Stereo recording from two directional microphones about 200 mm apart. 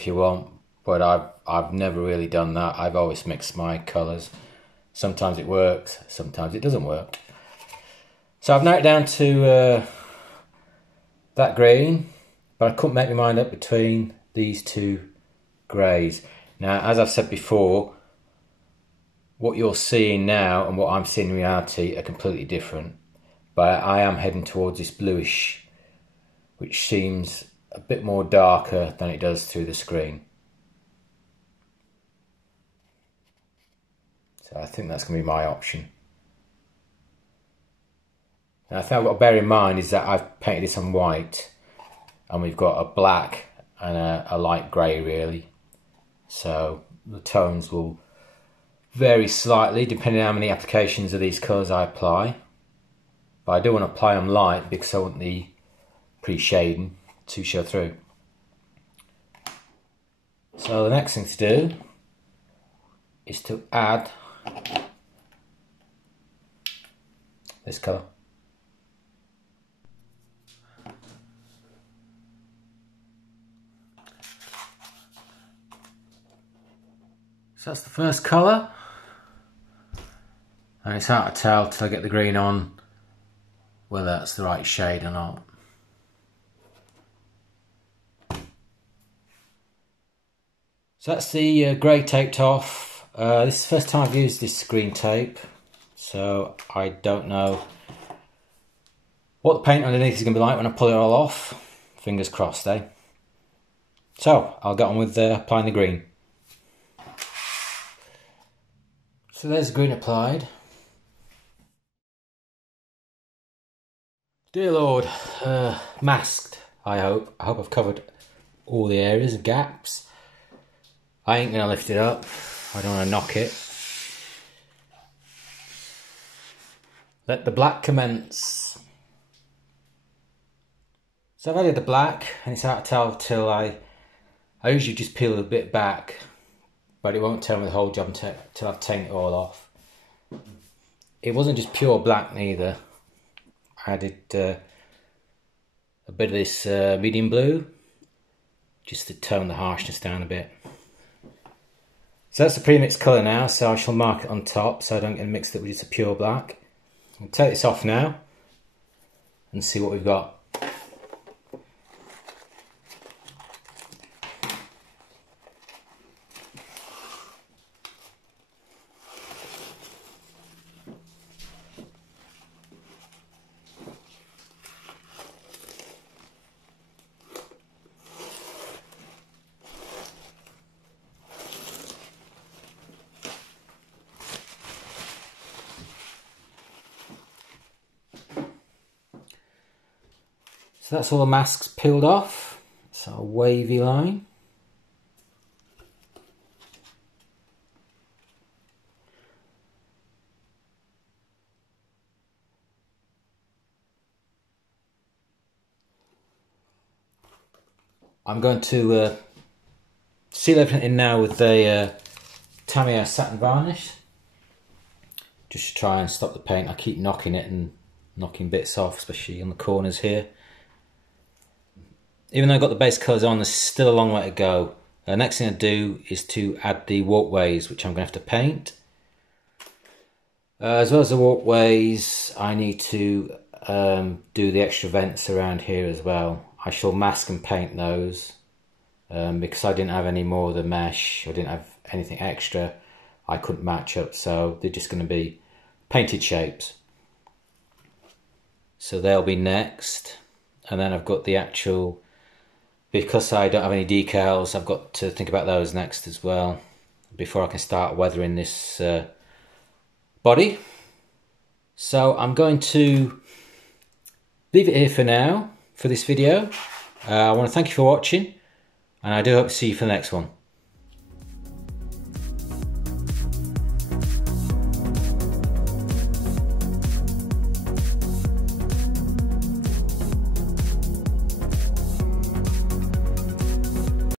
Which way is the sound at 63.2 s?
10° left (ahead or behind).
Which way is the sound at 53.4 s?
10° left (ahead or behind).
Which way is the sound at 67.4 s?
15° left (ahead or behind).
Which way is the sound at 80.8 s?
10° left (ahead or behind).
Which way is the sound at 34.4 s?
10° left (ahead or behind).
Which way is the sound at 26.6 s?
10° left (ahead or behind).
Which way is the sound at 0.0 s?
5° left (ahead or behind).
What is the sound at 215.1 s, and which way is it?
Speech, 15° left (ahead or behind).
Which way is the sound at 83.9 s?
15° left (ahead or behind).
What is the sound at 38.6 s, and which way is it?
Speech, 10° left (ahead or behind).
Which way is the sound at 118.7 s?
30° right (ahead or behind).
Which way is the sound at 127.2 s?
10° right (ahead or behind).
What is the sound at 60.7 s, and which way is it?
Speech, 10° left (ahead or behind).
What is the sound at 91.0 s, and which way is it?
Speech, centre (ahead or behind).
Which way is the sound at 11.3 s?
10° left (ahead or behind).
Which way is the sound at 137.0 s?
20° left (ahead or behind).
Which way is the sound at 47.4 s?
10° left (ahead or behind).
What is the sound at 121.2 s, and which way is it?
Speech, 5° right (ahead or behind).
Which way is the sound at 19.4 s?
5° left (ahead or behind).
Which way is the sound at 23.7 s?
10° left (ahead or behind).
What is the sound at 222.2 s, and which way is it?
Speech, centre (ahead or behind).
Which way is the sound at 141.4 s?
20° left (ahead or behind).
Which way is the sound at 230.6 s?
5° right (ahead or behind).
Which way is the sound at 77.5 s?
10° left (ahead or behind).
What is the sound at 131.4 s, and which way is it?
Speech, 10° right (ahead or behind).